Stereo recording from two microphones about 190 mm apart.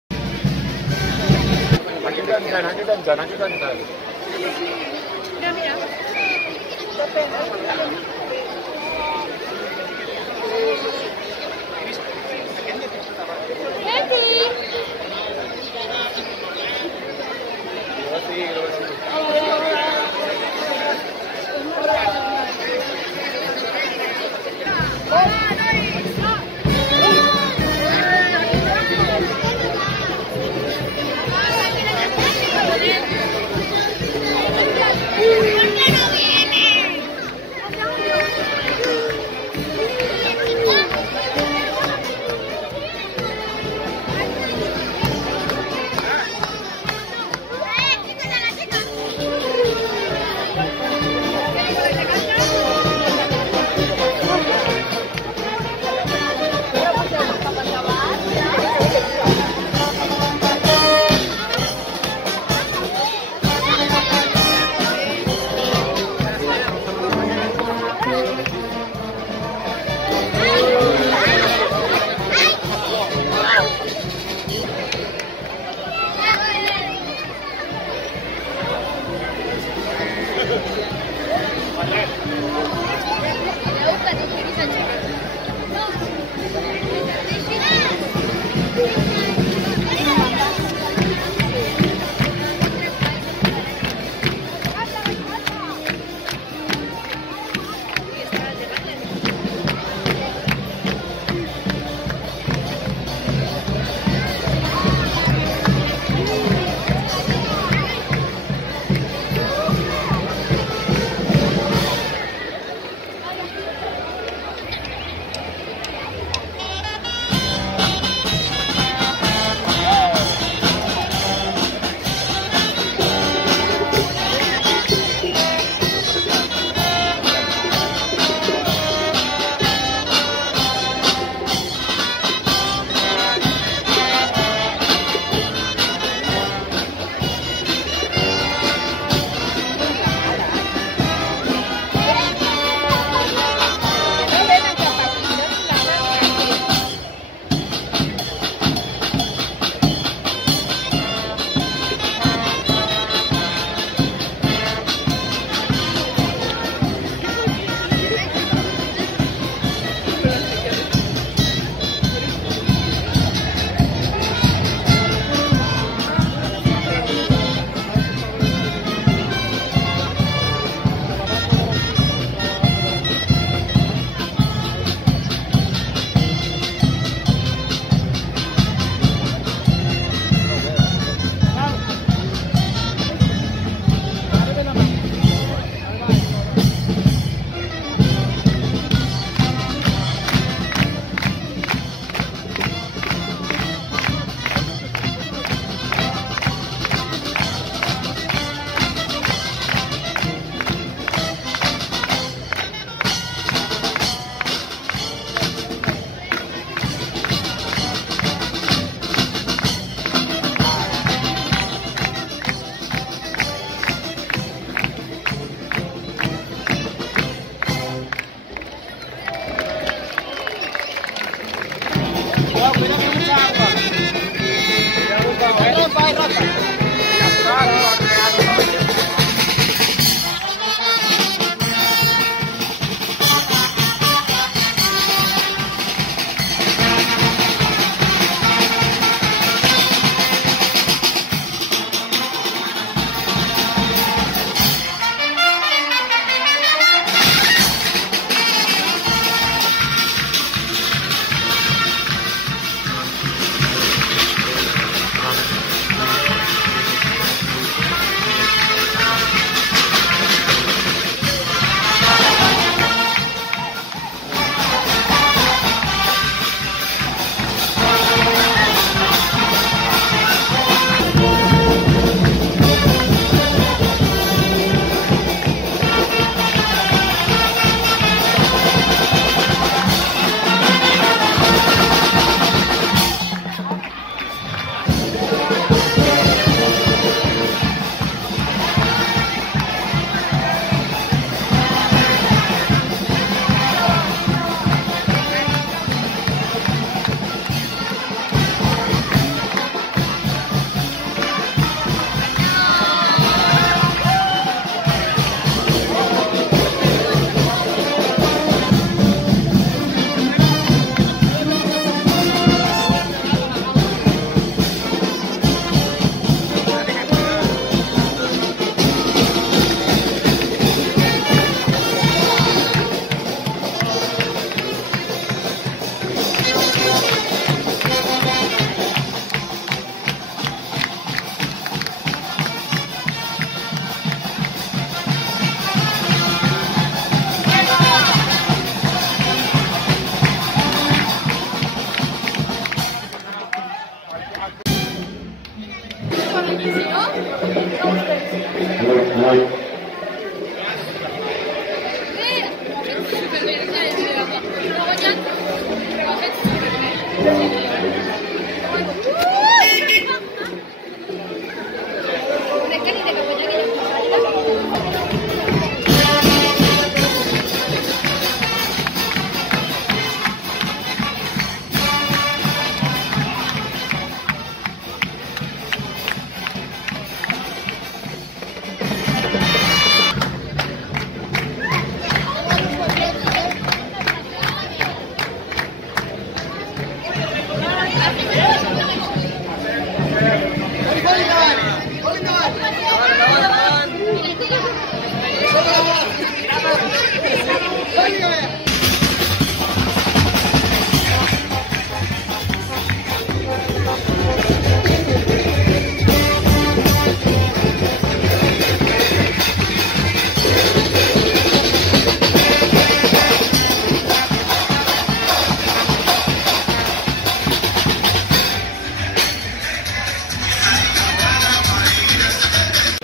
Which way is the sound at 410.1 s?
55° left (ahead or behind).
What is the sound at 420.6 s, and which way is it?
Music, 15° left (ahead or behind).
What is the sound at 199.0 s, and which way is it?
Music, centre (ahead or behind).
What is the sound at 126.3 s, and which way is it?
Music, 10° right (ahead or behind).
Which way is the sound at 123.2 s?
15° right (ahead or behind).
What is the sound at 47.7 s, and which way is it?
Children playing, 60° left (ahead or behind).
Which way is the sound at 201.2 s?
Centre (ahead or behind).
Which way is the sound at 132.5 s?
Centre (ahead or behind).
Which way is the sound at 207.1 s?
Centre (ahead or behind).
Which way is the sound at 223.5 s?
65° right (ahead or behind).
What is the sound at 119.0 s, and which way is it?
Music, 10° right (ahead or behind).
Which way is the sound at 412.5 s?
45° left (ahead or behind).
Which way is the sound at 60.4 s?
15° right (ahead or behind).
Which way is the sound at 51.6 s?
40° left (ahead or behind).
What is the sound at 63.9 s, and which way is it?
Music, 15° right (ahead or behind).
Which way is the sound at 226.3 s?
60° right (ahead or behind).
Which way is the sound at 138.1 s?
Centre (ahead or behind).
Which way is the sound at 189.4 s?
Centre (ahead or behind).